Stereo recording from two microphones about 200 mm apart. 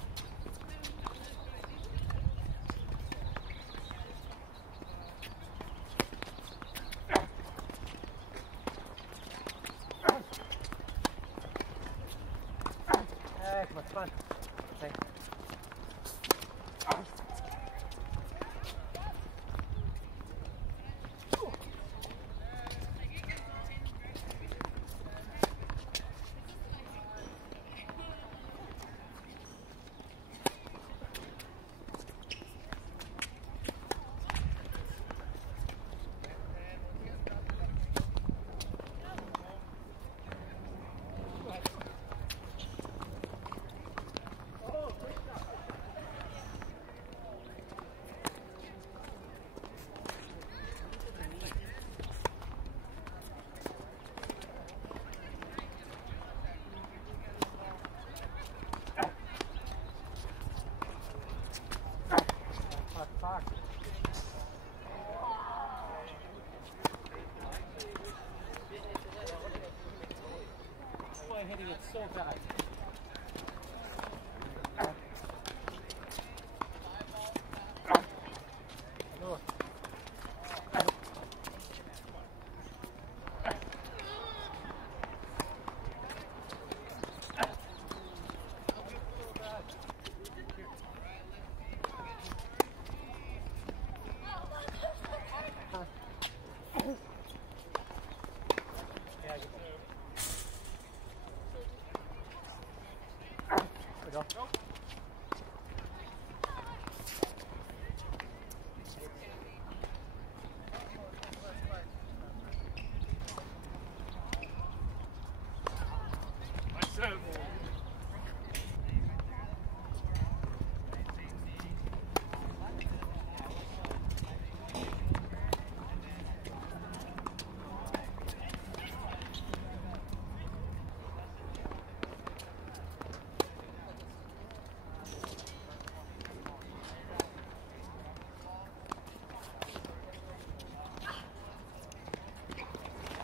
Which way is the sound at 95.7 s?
30° left (ahead or behind).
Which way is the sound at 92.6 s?
15° left (ahead or behind).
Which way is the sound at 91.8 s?
10° right (ahead or behind).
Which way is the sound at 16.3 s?
20° right (ahead or behind).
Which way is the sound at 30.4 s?
10° left (ahead or behind).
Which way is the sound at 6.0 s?
10° left (ahead or behind).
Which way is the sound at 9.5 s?
5° left (ahead or behind).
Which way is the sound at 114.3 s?
40° left (ahead or behind).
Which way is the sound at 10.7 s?
Centre (ahead or behind).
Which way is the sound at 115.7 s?
5° right (ahead or behind).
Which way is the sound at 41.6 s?
5° left (ahead or behind).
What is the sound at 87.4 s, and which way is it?
Horse, centre (ahead or behind).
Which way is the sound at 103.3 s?
15° left (ahead or behind).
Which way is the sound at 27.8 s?
45° left (ahead or behind).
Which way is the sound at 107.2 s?
20° right (ahead or behind).